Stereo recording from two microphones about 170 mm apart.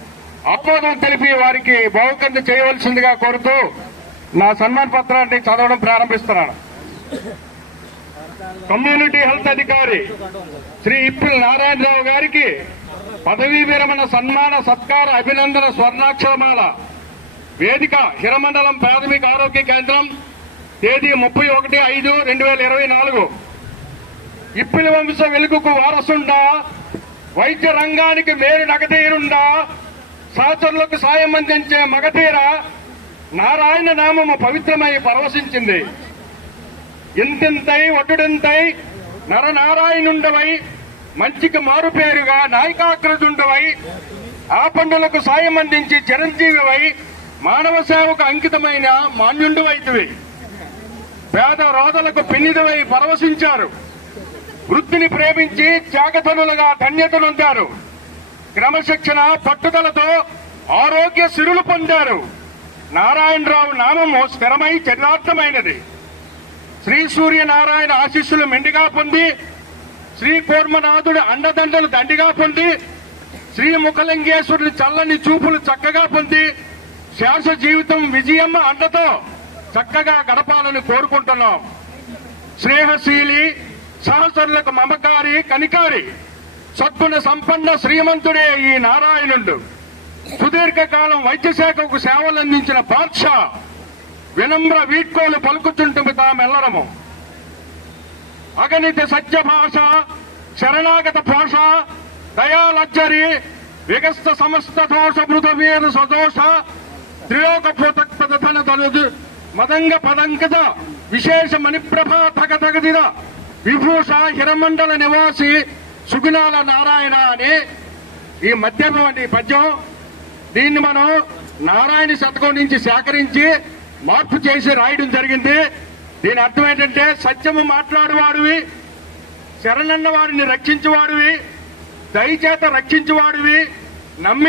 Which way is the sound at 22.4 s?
60° right (ahead or behind).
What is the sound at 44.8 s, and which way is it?
A man's voice, 55° right (ahead or behind).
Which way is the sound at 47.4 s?
60° right (ahead or behind).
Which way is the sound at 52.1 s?
70° right (ahead or behind).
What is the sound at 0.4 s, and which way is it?
A man's voice, 65° right (ahead or behind).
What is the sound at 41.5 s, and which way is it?
A man's voice, 65° right (ahead or behind).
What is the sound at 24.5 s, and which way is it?
A man's voice, 60° right (ahead or behind).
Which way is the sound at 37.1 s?
60° right (ahead or behind).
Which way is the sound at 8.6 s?
55° right (ahead or behind).